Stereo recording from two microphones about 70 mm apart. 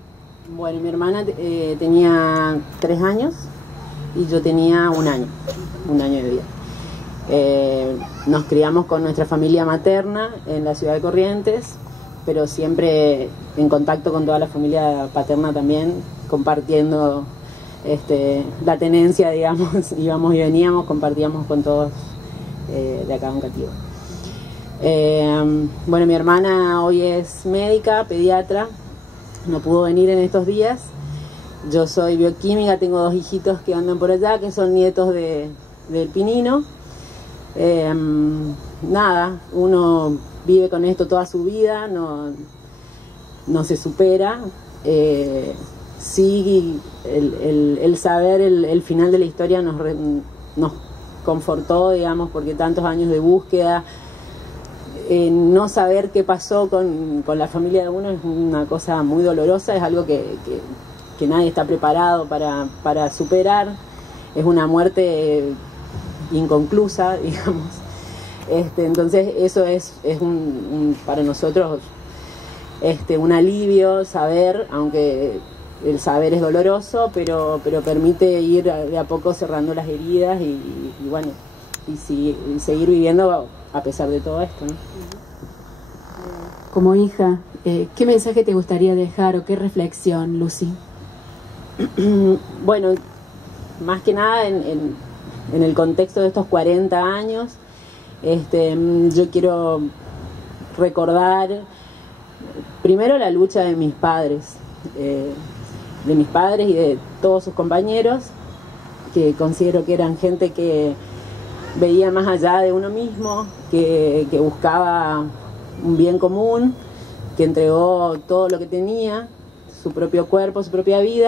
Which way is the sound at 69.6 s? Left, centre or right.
Left.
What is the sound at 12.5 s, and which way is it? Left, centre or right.
A woman's voice, left.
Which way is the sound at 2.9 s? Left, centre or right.
Left.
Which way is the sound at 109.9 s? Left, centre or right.
Left.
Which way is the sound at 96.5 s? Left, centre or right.
Left.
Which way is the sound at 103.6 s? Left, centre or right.
Left.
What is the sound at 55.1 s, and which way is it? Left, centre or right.
A woman's voice, left.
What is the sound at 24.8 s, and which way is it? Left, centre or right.
Speech, left.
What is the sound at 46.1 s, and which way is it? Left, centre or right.
A woman's voice, left.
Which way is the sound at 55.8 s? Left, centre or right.
Left.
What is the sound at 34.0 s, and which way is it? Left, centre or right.
A woman's voice, left.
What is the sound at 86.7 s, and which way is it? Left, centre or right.
A woman's voice, left.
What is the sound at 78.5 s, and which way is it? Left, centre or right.
Speech, left.